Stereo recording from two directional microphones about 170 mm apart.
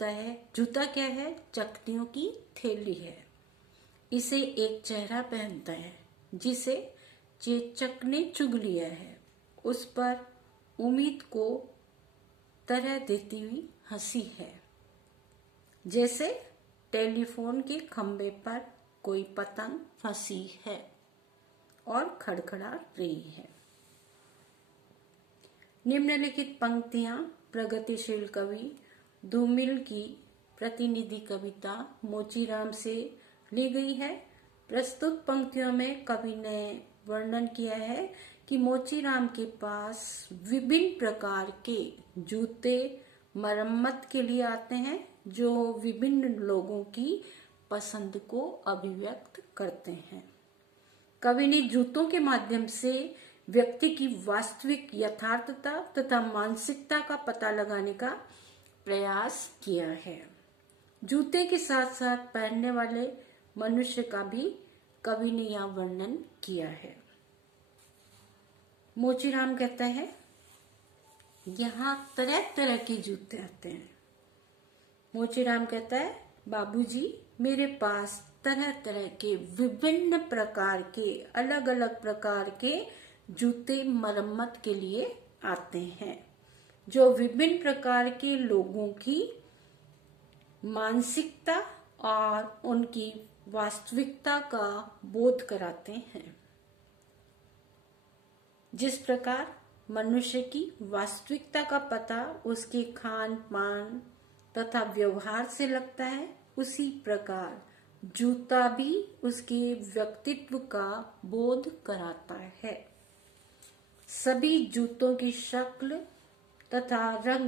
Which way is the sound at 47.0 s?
20° left (ahead or behind).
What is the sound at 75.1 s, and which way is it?
A woman's voice, 20° left (ahead or behind).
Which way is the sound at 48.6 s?
25° left (ahead or behind).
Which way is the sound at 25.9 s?
20° left (ahead or behind).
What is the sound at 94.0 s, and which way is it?
Speech, 20° left (ahead or behind).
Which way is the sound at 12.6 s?
20° left (ahead or behind).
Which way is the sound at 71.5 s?
20° left (ahead or behind).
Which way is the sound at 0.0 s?
20° left (ahead or behind).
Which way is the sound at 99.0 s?
15° left (ahead or behind).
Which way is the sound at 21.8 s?
20° left (ahead or behind).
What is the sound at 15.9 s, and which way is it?
Speech, 20° left (ahead or behind).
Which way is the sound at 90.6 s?
20° left (ahead or behind).